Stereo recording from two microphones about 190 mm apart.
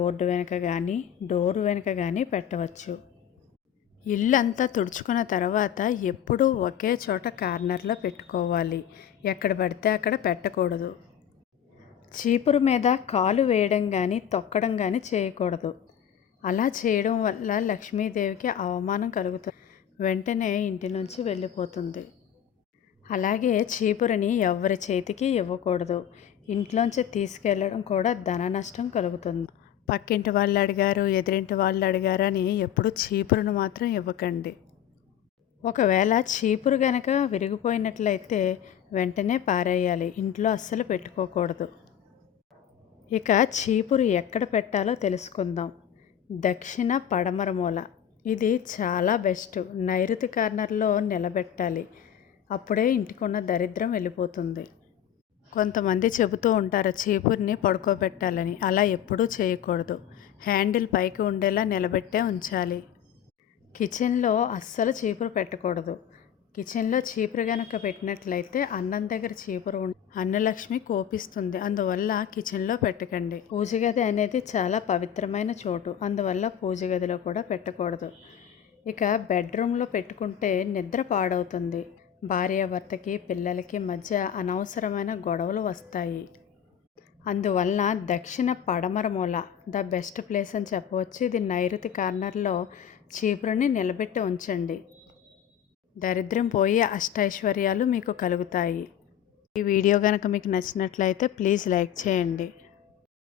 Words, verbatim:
Board వెనుక కానీ door వెనుక కానీ పెట్టవచ్చు. ఇల్లంతా తుడుచుకున్న తర్వాత ఎప్పుడూ ఒకే చోట కార్నర్లో పెట్టుకోవాలి. ఎక్కడ పడితే అక్కడ పెట్టకూడదు. చీపురు మీద కాలు వేయడం కానీ తొక్కడం కానీ చేయకూడదు. అలా చేయడం వల్ల లక్ష్మీదేవికి అవమానం కలుగుతుంది, వెంటనే ఇంటి నుంచి వెళ్ళిపోతుంది. అలాగే చీపురుని ఎవరి చేతికి ఇవ్వకూడదు. ఇంట్లోంచి తీసుకెళ్ళడం కూడా ధన నష్టం కలుగుతుంది. పక్కింటి వాళ్ళు అడిగారు, ఎదురింటి వాళ్ళు అడిగారు అని ఎప్పుడు చీపురును మాత్రం ఇవ్వకండి. ఒకవేళ చీపురు కనుక విరిగిపోయినట్లయితే వెంటనే పారేయాలి, ఇంట్లో అస్సలు పెట్టుకోకూడదు. ఇక చీపురు ఎక్కడ పెట్టాలో తెలుసుకుందాం. దక్షిణ పడమర మూల, ఇది చాలా బెస్ట్. నైరుతి కార్నర్లో నిలబెట్టాలి, అప్పుడే ఇంటికి ఉన్న దరిద్రం వెళ్ళిపోతుంది. కొంతమంది చెబుతూ ఉంటారు చీపురుని పడుకోబెట్టాలని. అలా ఎప్పుడూ చేయకూడదు. హ్యాండిల్ పైకి ఉండేలా నిలబెట్టే ఉంచాలి. కిచెన్లో అస్సలు చీపురు పెట్టకూడదు. కిచెన్లో చీపురు కనుక పెట్టినట్లయితే అన్నం దగ్గర చీపురు ఉండి అన్నలక్ష్మి కోపిస్తుంది. అందువల్ల కిచెన్లో పెట్టకండి. పూజ గది అనేది చాలా పవిత్రమైన చోటు, అందువల్ల పూజ గదిలో కూడా పెట్టకూడదు. ఇక బెడ్రూమ్లో పెట్టుకుంటే నిద్ర పాడవుతుంది. భార్యాభర్తకి పిల్లలకి మధ్య అనవసరమైన గొడవలు వస్తాయి. అందువల్ల దక్షిణ పడమర మూల ద బెస్ట్ ప్లేస్ అని చెప్పవచ్చు. ఇది నైరుతి కార్నర్లో చీపురుని నిలబెట్టి ఉంచండి. దరిద్రం పోయి అష్టైశ్వర్యాలు మీకు కలుగుతాయి. ఈ వీడియో కనుక మీకు నచ్చినట్లయితే ప్లీజ్ లైక్ చేయండి.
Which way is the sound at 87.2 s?
40° left (ahead or behind).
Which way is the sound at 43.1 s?
40° left (ahead or behind).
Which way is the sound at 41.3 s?
40° left (ahead or behind).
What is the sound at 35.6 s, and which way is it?
A woman's voice, 40° left (ahead or behind).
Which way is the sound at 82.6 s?
45° left (ahead or behind).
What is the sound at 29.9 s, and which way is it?
A woman's voice, 50° left (ahead or behind).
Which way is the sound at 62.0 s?
50° left (ahead or behind).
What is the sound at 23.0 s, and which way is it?
A woman's voice, 45° left (ahead or behind).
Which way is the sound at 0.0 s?
35° left (ahead or behind).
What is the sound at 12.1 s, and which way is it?
A woman's voice, 45° left (ahead or behind).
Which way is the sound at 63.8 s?
40° left (ahead or behind).